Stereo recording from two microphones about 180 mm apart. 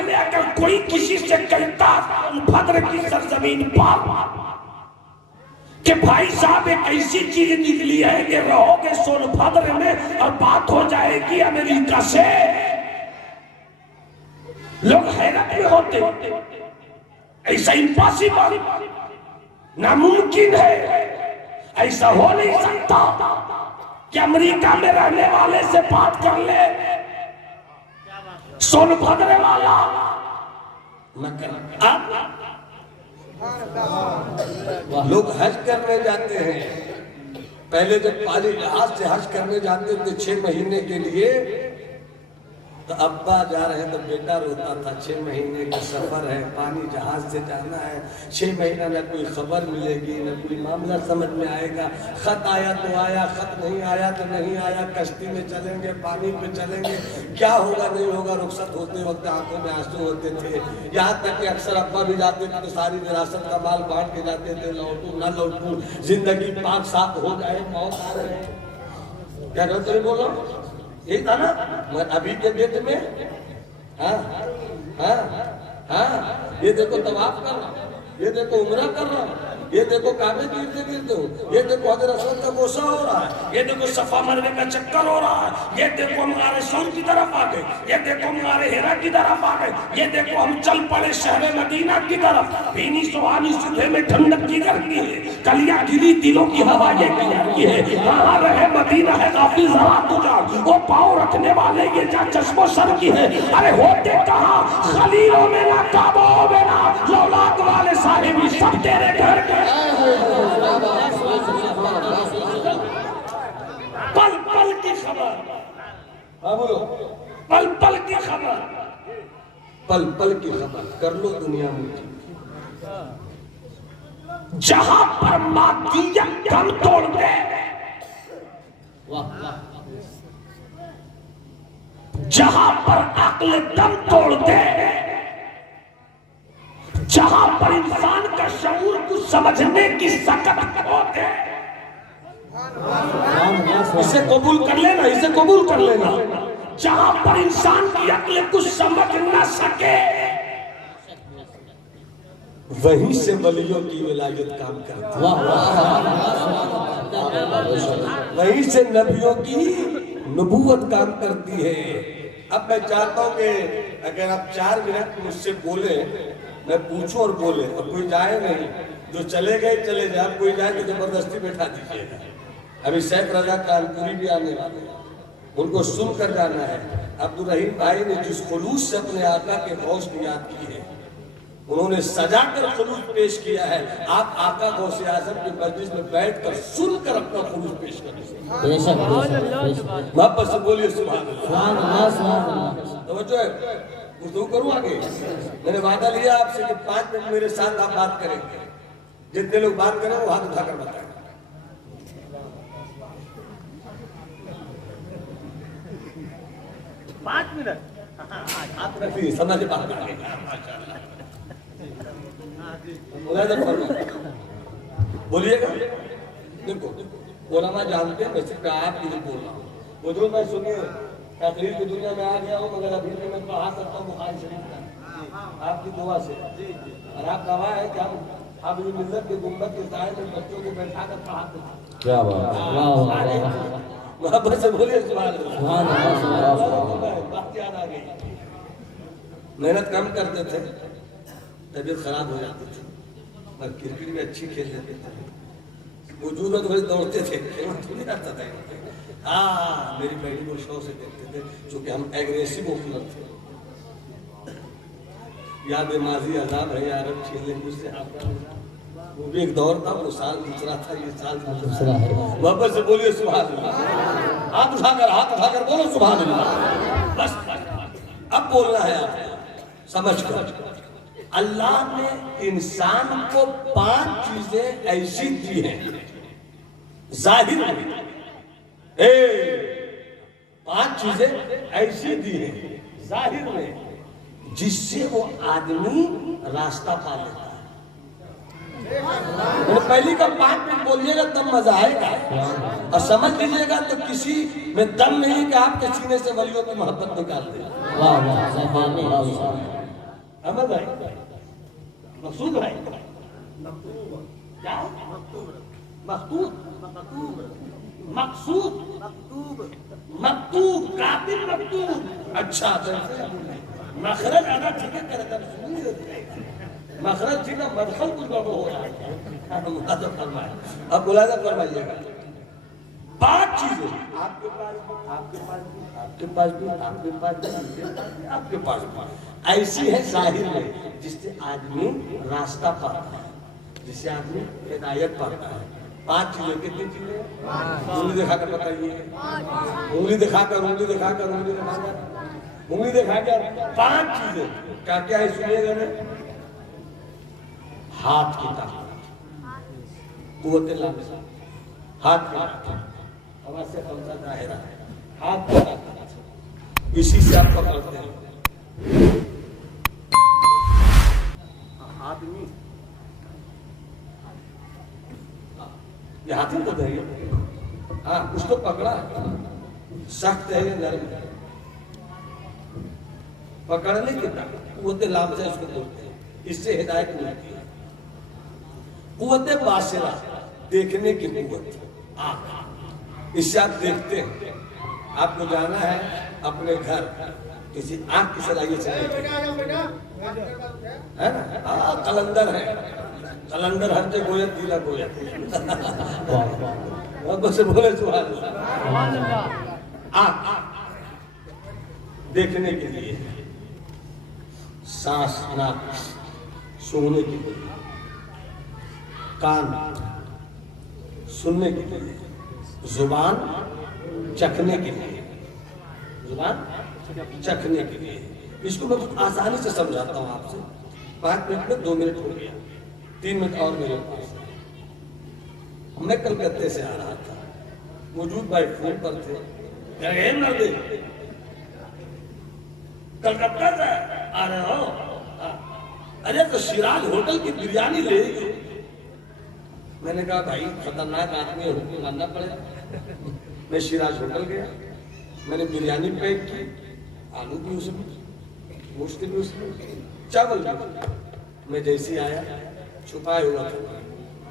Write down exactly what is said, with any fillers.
अगर कोई किसी से कहता भद्र की सरजमीन पर कि भाई साहब एक ऐसी चीज निकली है कि रहोगे सोनभद्र में और बात हो जाएगी अमेरिका से, लोग हैरत में होते। ऐसा इम्पॉसिबल, नामुमकिन है, ऐसा हो नहीं सकता कि अमेरिका में रहने वाले से बात कर ले सोनभद्र वाला न कर। लोग हज करने जाते हैं, पहले जब पाली जहाज से हज करने जाते थे छह महीने के लिए, तो अब्बा जा रहे हैं तो बेटा रोता था, छह महीने का सफर है, पानी जहाज से जाना है, छह महीना न कोई खबर मिलेगी, न कोई मामला समझ में आएगा, खत आया तो आया, खत नहीं आया तो नहीं आया, कश्ती में चलेंगे, पानी पे चलेंगे, क्या होगा नहीं होगा। रुखसत होते वक्त आंखों में आंसू होते थे, यहाँ तक कि अक्सर अब्बा भी जाते थे तो सारी विरासत का माल बांट के जाते थे, लौटू न लौटू, जिंदगी पाक साफ हो जाए, मौत आ रहे। क्या कहते बोलो, यही था ना अभी के डेट में। हाँ हाँ हाँ, ये देखो तवाफ कर रहा, ये देखो उम्रा कर रहा, ये देखो काबे गिरते गिरते हो, ये देखो हज़रत असवद का गोसा हो रहा है, ये देखो सफा मरवे का चक्कर हो रहा है, ये देखो हमारे सौर की तरफ आ गए, ये देखो हमारे हेरा की तरफ आ गए, ये देखो हम चल पड़े शहर मदीना की तरफ। भीनी सुहानी सुबह में ठंडक की गर्मी है, कलियां गिरी दिलों की हवाएं की है, कहाँ रहे मदीना है काफी जरा तुझा, वो पाँव रखने वाले ये जा चश्मो सर की है। अरे होते कहाँ खलीलों में ना काबों में ना लौलाद वाले साहिब सब तेरे घर के। पल पल की खबर, बोलो पल पल की खबर, पल पल की खबर कर लो दुनिया में। जहां पर मादियत दम तोड़ दे, जहां पर अक्ल दम तोड़ दे, जहां पर इंसान का शऊर को समझने की सकत होते, इसे कबूल कर लेना, इसे कबूल कर लेना। जहां पर इंसान की अक्ल कुछ समझ न सके, वहीं से वलियों की विलायत काम करती है, वहीं से नबियों की नबूवत काम करती है। अब मैं चाहता हूं कि अगर आप चार मिनट मुझसे बोले, मैं पूछूं और बोले, और कोई जाए नहीं, जो चले गए चले जाए, कोई जाए तो जबरदस्ती बैठा दीजिएगा। अभी शेख रजा कानपुरी भी आने वाले हैं, उनको सुनकर जाना है। अब्दुल रहीम भाई ने जिस खुलूस से अपने आका के गौस की याद की है, उन्होंने सजा कर खुलूस पेश किया है। आप आका गौसे आजम की मस्जिद में बैठकर सुनकर अपना खुलूस पेश करें। वापस से बोलिए सुभान अल्लाह। तो उर्दू करूँ आगे, मैंने वादा लिया आपसे कि पांच मिनट मेरे साथ आप बात करेंगे, जितने लोग बात करें वो हाथ उठाकर बताएं। पांच मिनट हाथ रखिए, समझ बात करेंगे। बोलिएगा। देखो ओलामा जानते हैं, वैसे आपके लिए बोल रहा हूँ। वो जो मैं सुनिए तकरीर की दुनिया में आ गया हूँ, मगर अभी भी मैं पढ़ा सकता हूँ बुखारी शरीफ का आपकी दुआ से। और आप गवाह है कि हम अब ये मिल्लत के गुंबद के साए में बच्चों को बैठा कर पढ़ाते हैं। क्या बात है, मोहब्बत से बोलिए सुभान अल्लाह। बात याद आ गई, मेहनत कम करते थे, तबीयत खराब हो जाती थी और क्रिकेट में अच्छी खेल लेते थे, वजूद में थोड़े दौड़ते थे, थोड़ी आता था। हाँ, मेरी बहनी को शौक से देखते थे, चूंकि हम एग्रेसिव ओपनर थे। याद माजी अजाब है यार, खेलने मुझसे वो भी एक दौर था, वो साल दूसरा था, ये साल दूसरा है। वापस से बोलिए सुभान अल्लाह, हाथ उठाकर हाथ उठाकर बोलो सुभान अल्लाह। बस अब बोलना है आप समझ कर। अल्लाह ने इंसान को पांच चीजें ऐसी दी हैं जाहिर में, ए पांच चीजें ऐसी दी हैं जाहिर में जिससे वो आदमी रास्ता पा लेता है। तो पहली का पांच मिनट बोलिएगा तब मजा आएगा, और समझ लीजिएगा तो किसी में दम नहीं कि आपके सीने से वलियों की मोहब्बत निकाल दे। वाह वाह, अहमद भाई, मकसूद भाई, क्या मकतूब मकसूद मकतूब कातिब मकतूब। अच्छा, मखरज अदा ठीक है, मखरज ठीक है, मदखल कुछ गड़बड़ हो रहा है। अब बुलाना फरमाइएगा पांच चीजें आपके पास आपके पास आपके पास भी आपके पास आपके पास ऐसी है जाहिर में जिससे आदमी रास्ता पाता है, जिससे आदमी हिदायत पाता है। पांच चीजें कितनी चीजें? उंगली दिखाकर बताइए, उंगली दिखाकर उंगली दिखाकर उंगली दिखाकर उंगली दिखाकर पांच चीजें क्या क्या है सुनिएगा ना। हाथ की ताकत, कुव्वत लामिस, हाथ की ताकत, हवा से कमसा दायरा है, हाथ की ताकत, इसी से आप पकड़ते हैं। आदमी ये हाथ में तो धैर्य, हाँ कुछ तो पकड़ा, सख्त है नरम है, पकड़ने की ताकत, कुव्वत लामिस इसको बोलते हैं, इससे हिदायत मिलती है। कुव्वत बासिरा, देखने की कुव्वत, आँख, इससे आप देखते हैं। आपको जाना है अपने घर, किसी आँख की सलाहियत से है ना, हाँ कलंदर है, कलंदर हर जगह गोया दिला गोया। बस बोले सुभान अल्लाह। आँख देखने के लिए, सांस नाक सूंघने के लिए, कान सुनने के लिए, जुबान चखने के लिए, जुबान चखने के लिए। इसको मैं आसानी से समझाता हूँ आपसे। पांच मिनट में दो मिनट हो गया, तीन मिनट और मेरे पास। मैं कलकत्ते से आ रहा था, मौजूद भाई फोन पर थे, कलकत्ता से आ रहे हो? अरे तो सिराज होटल की बिरयानी ले। मैंने कहा भाई खतरनाक आदमी है, हुक्म मानना पड़ेगा। मैं सिराज होटल गया, मैंने बिरयानी पैक की, आलू भी उसमें, गोश्त भी उसमें, चावल भी। मैं जैसे आया छुपाए हुआ था,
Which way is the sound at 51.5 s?
35° right (ahead or behind).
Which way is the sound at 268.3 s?
35° right (ahead or behind).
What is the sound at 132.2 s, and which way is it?
Music, 35° right (ahead or behind).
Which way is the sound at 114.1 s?
35° right (ahead or behind).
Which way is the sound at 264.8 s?
35° right (ahead or behind).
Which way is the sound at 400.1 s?
35° right (ahead or behind).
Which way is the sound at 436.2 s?
30° right (ahead or behind).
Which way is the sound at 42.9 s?
30° right (ahead or behind).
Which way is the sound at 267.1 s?
35° right (ahead or behind).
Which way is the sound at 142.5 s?
60° right (ahead or behind).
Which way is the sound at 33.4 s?
60° right (ahead or behind).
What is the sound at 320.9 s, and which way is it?
A man's voice, 30° right (ahead or behind).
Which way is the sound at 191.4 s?
35° right (ahead or behind).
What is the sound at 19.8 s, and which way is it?
Music, 35° right (ahead or behind).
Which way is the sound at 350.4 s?
30° right (ahead or behind).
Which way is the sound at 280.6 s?
35° right (ahead or behind).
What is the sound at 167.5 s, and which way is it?
A man's voice, 30° right (ahead or behind).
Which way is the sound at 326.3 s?
35° right (ahead or behind).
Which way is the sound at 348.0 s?
35° right (ahead or behind).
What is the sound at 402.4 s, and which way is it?
A man's voice, 30° right (ahead or behind).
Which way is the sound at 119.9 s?
35° right (ahead or behind).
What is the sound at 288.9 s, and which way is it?
Chatter, 45° left (ahead or behind).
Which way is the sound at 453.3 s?
30° right (ahead or behind).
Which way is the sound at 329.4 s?
30° right (ahead or behind).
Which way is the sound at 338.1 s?
35° right (ahead or behind).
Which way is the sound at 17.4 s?
35° right (ahead or behind).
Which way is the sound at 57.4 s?
35° right (ahead or behind).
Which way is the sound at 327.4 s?
25° left (ahead or behind).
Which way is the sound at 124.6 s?
35° right (ahead or behind).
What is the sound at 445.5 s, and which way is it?
A man's voice, 30° right (ahead or behind).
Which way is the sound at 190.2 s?
30° right (ahead or behind).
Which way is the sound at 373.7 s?
35° right (ahead or behind).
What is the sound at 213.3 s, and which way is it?
A man's voice, 35° right (ahead or behind).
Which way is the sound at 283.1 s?
Centre (ahead or behind).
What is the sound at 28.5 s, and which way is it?
A man's voice, 35° right (ahead or behind).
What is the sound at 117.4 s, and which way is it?
Speech, 35° right (ahead or behind).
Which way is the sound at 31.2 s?
35° right (ahead or behind).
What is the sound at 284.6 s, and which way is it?
A man's voice, 30° right (ahead or behind).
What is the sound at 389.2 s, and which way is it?
A man's voice, 50° left (ahead or behind).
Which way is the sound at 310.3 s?
30° right (ahead or behind).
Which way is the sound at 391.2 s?
35° right (ahead or behind).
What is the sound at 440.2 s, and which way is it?
A man's voice, 30° right (ahead or behind).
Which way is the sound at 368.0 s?
35° right (ahead or behind).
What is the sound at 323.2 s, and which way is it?
A man's voice, 30° right (ahead or behind).